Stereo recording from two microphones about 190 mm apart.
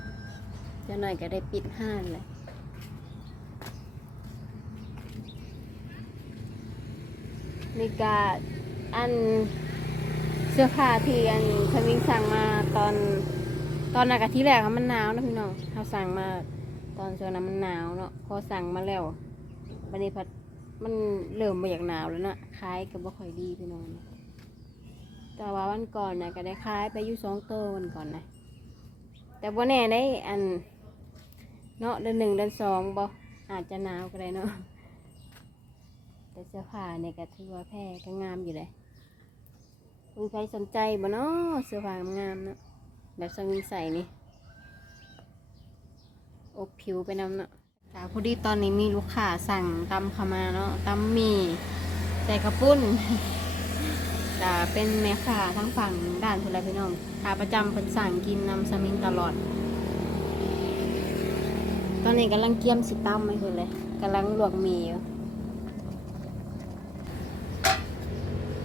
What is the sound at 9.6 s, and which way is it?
Vehicle, 60° left (ahead or behind).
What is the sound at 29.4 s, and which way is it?
A woman's voice, 5° right (ahead or behind).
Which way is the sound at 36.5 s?
5° right (ahead or behind).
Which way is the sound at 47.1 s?
5° right (ahead or behind).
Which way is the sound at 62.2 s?
30° right (ahead or behind).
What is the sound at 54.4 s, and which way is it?
A woman's voice, centre (ahead or behind).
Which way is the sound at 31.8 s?
5° right (ahead or behind).